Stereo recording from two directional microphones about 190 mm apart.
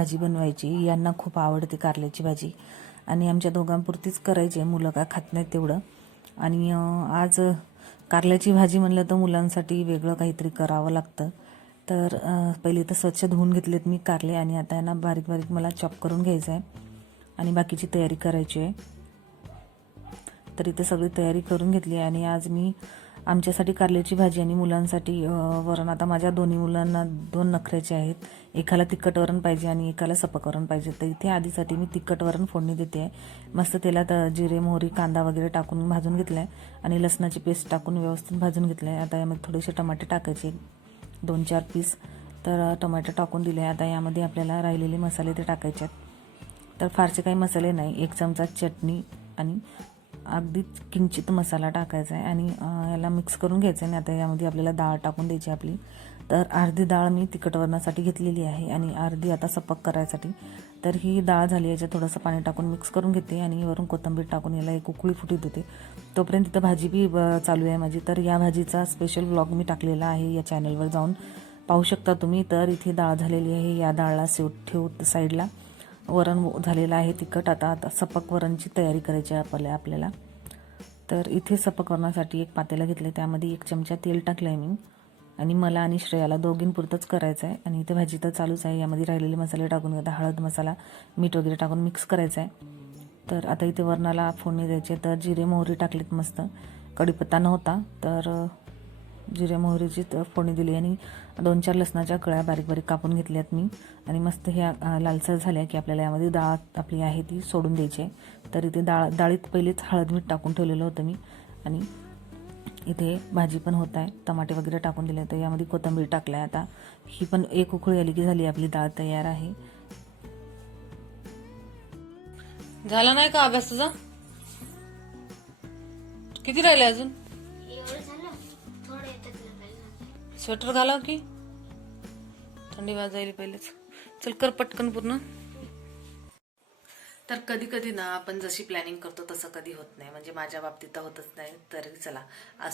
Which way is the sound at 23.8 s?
35° right (ahead or behind).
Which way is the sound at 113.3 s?
30° right (ahead or behind).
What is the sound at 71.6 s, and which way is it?
A woman's voice, 30° right (ahead or behind).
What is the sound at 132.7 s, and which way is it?
A woman's voice, 25° left (ahead or behind).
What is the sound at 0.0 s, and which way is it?
Speech, 40° right (ahead or behind).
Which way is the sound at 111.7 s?
30° right (ahead or behind).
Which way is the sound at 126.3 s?
30° left (ahead or behind).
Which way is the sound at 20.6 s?
35° right (ahead or behind).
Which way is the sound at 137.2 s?
Centre (ahead or behind).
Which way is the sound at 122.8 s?
25° left (ahead or behind).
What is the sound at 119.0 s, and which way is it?
Speech, 35° right (ahead or behind).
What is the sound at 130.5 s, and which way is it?
A woman's voice, 25° left (ahead or behind).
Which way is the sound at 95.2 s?
30° right (ahead or behind).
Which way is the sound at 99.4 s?
30° right (ahead or behind).